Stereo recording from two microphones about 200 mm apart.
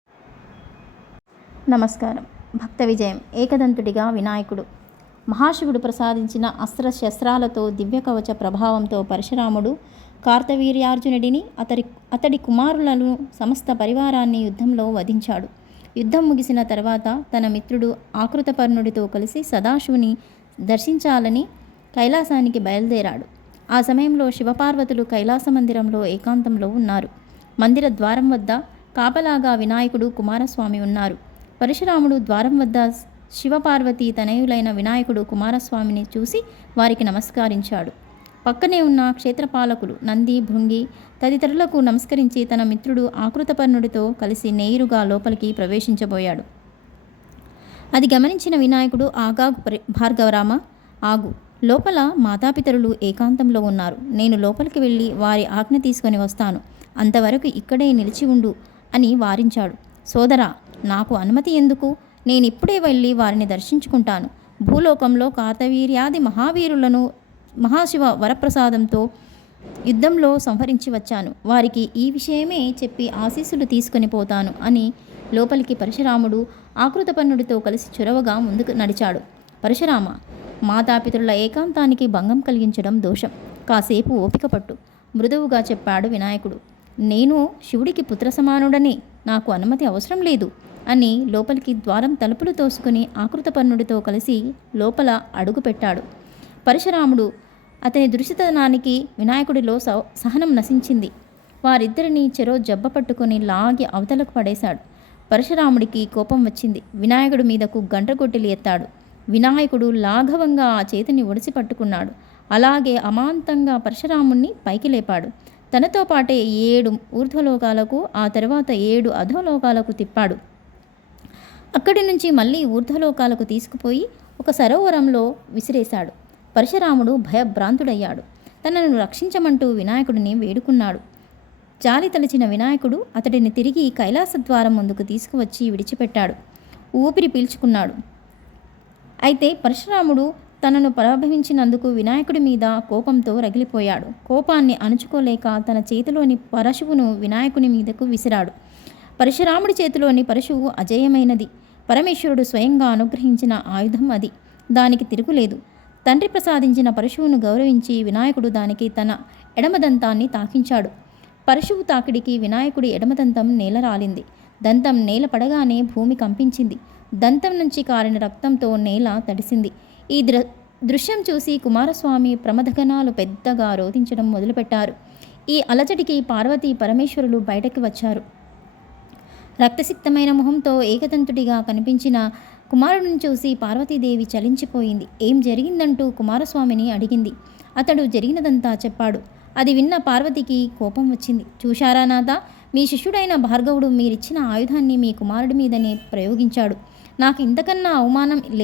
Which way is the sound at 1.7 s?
10° left (ahead or behind).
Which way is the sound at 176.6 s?
55° left (ahead or behind).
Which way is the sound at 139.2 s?
60° left (ahead or behind).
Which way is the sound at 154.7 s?
60° left (ahead or behind).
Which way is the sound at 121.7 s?
60° left (ahead or behind).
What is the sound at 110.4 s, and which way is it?
A woman's voice, 55° left (ahead or behind).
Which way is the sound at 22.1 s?
45° left (ahead or behind).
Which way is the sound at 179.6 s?
55° left (ahead or behind).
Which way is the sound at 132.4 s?
60° left (ahead or behind).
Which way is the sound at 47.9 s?
60° left (ahead or behind).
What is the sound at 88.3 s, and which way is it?
A woman's voice, 55° left (ahead or behind).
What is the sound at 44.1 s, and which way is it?
A woman's voice, 60° left (ahead or behind).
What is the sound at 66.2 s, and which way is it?
A woman's voice, 60° left (ahead or behind).